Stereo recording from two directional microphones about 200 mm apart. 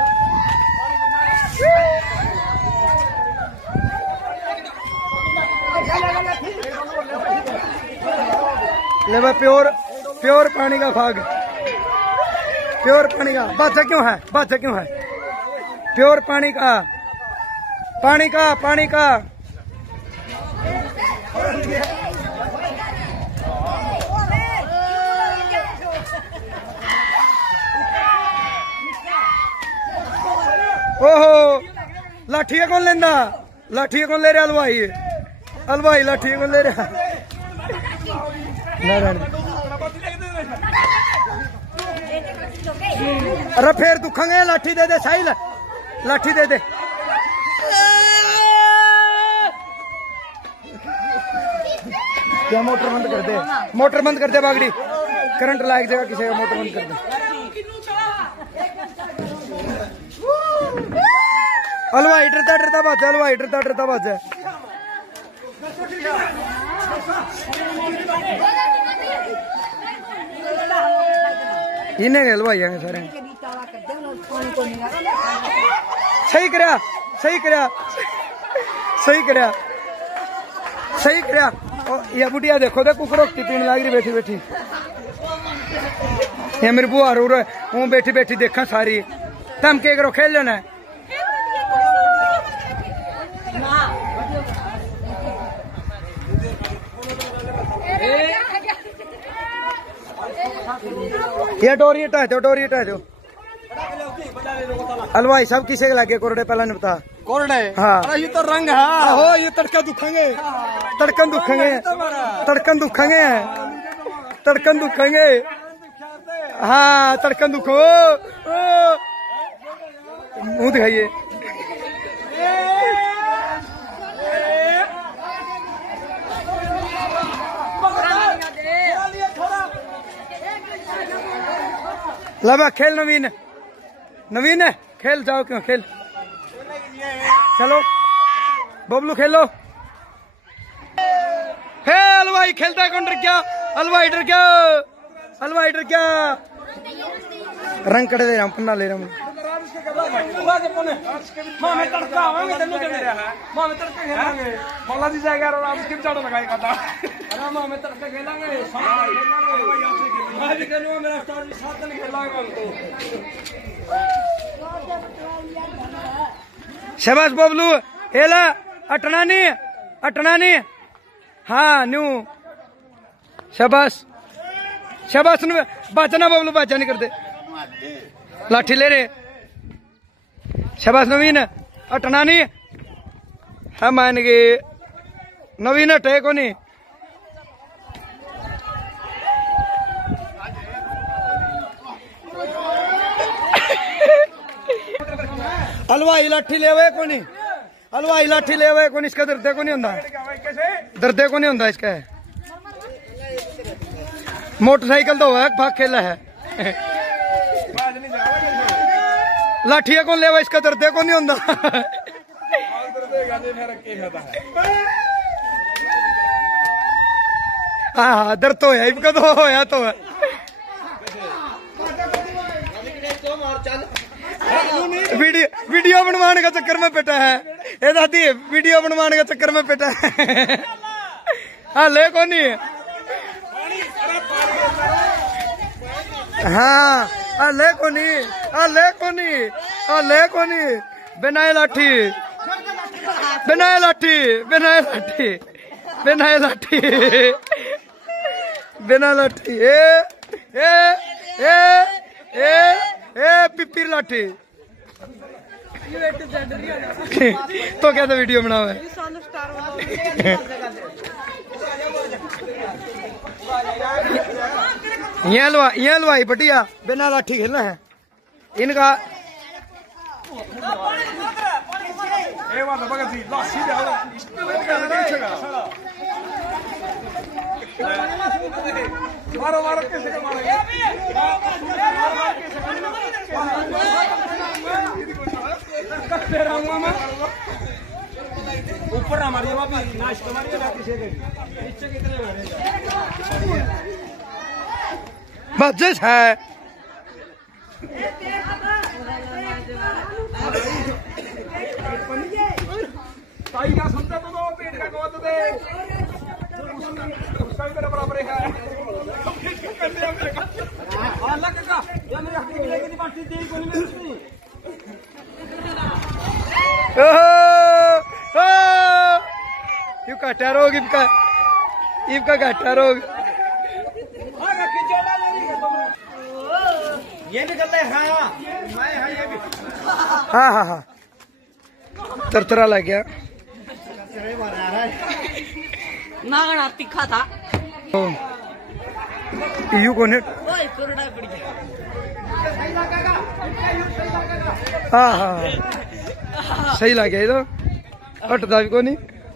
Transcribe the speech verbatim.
ले pure pure पानी का फाग, प्योर पानी का बादशाह क्यों है, बादशाह क्यों है, प्योर पानी का पानी का पानी का ओहो लाठिया कौन लेंदा, लाठिया कौन ले रहा हलवाई, हलवाई लाठिया कौन ले रहा अरे फिर दुखांगे, लाठी दे दे साहिल, लाठी दे दे क्या मोटर बंद कर दे, मोटर बंद कर दे बागड़ी, करंट लायक जगह किसी का मोटर बंद कर दे। हलवाई डरता डरता बात है, हलवाई डरता डरता बात है। इन्हें हलवाई है सारे सही करा, सही करा, सही करा, सही करा। ये बुढ़िया देखो तो कुकर पीने लग रही बैठी बैठी, ये मेरी बुआ रो रहा है, वो बैठी बैठी देखा सारी। तम के करो खेल लेना है, ये डोरी हटा दो, डोरी हटा दो। हलवाई साहब किसे के लागे कोरडे पहला नहीं बता, कोरडे हाँ ये तो रंग है हो, ये तड़का दुखेंगे, तड़कन दुखेंगे, तड़कन दुखेंगे, तड़कन दुखेंगे हाँ तड़कन दुखो, मुंह दिखाइए। लबा खेल नवीन, नवीन है खेल जाओ, क्यों खेल चलो बबलू खेलो। हे हलवाई खेलता है कौन, डर क्या हलवाई, डर क्या हलवाई, डर क्या रंग कट दे रहा हूँ, पन्ना ले रहा हूँ। शाबाश बबलू, हेला अटना नहीं, अटना नहीं हाँ न्यू शाबाश, शाबाश बचना बबलू, बचा नहीं करते, लाठी ले रहे शाबाश नवीन, अटना नहीं है मान गए नवीन, हटे को नहीं। हलवाई लाठी ले हुए को नहीं, हलवाई लाठी ले हुए को नहीं, इसका दर्दे को नहीं होता, दर्दे को नहीं होता इसका। मोटरसाइकिल तो है भाग खेला है, लाठिया कौन ले, इसका दर्दे को नहीं होता। हाँ हाँ दर्द तो है, इनका तो होया तो है। वीडियो वीडियो बनवाने का चक्कर में पिटा है ये दादी, वीडियो बनवाने का चक्कर में पिटा है। हाँ ले को नहीं है, हाँ हाँ ले को नहीं, हाँ ले को नहीं, हाँ ले को नहीं, बिना लाठी, बिना लाठी, बिना लाठी, बिना लाठी, बिना लाठी, ए ए ए ए ए पिपीर लाठी। तो क्या था वीडियो बनाओ है ये लवा ये लवाई बढ़िया बिना लाठी खेलना है इनका। मारो मारो कैसे ऊपर ना मारिए बाबी, नाश्ता मारिए नीचे कितने बजस है। क्या सुनता तो पेट का कौन दे उसका भी मेरा बराबर है। अल्लाह का या मेरे हाथ में लेके नहीं बात दे कोई नहीं। यू काटा रोग इनका, इनका काटा रोग ये भी करते हैं। हाँ हाँ ये भी हाँ हाँ हाँ तरतरा लग गया ना तीखा था यू को ने। हाँ हाँ सही लग गया ये तो हटता भी को नहीं।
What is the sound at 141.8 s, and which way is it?
A man's voice, 10° left (ahead or behind).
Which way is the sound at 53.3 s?
15° left (ahead or behind).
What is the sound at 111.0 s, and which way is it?
A man's voice, 15° left (ahead or behind).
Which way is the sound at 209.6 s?
10° left (ahead or behind).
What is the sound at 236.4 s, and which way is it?
Speech, 15° left (ahead or behind).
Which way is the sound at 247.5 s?
5° left (ahead or behind).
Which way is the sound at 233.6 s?
35° left (ahead or behind).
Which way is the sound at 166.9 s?
10° left (ahead or behind).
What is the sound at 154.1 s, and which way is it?
A man's voice, 10° left (ahead or behind).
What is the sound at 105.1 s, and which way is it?
A man's voice, 15° left (ahead or behind).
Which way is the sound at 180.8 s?
5° left (ahead or behind).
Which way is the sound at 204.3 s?
10° left (ahead or behind).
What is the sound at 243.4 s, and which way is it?
A man's voice, 5° left (ahead or behind).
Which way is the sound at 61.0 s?
35° left (ahead or behind).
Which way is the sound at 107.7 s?
15° left (ahead or behind).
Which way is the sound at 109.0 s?
25° left (ahead or behind).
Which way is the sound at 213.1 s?
30° left (ahead or behind).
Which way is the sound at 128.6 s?
65° right (ahead or behind).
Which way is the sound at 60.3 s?
20° left (ahead or behind).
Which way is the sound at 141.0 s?
Centre (ahead or behind).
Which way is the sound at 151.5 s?
5° left (ahead or behind).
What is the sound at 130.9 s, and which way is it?
Chatter, 55° left (ahead or behind).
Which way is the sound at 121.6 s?
50° left (ahead or behind).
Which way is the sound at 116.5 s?
5° left (ahead or behind).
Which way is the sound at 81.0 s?
15° left (ahead or behind).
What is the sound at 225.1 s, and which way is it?
Speech, 10° left (ahead or behind).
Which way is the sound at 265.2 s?
5° left (ahead or behind).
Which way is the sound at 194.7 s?
Centre (ahead or behind).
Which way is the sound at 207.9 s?
20° left (ahead or behind).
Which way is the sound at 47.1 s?
50° left (ahead or behind).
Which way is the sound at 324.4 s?
50° left (ahead or behind).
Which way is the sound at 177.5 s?
15° right (ahead or behind).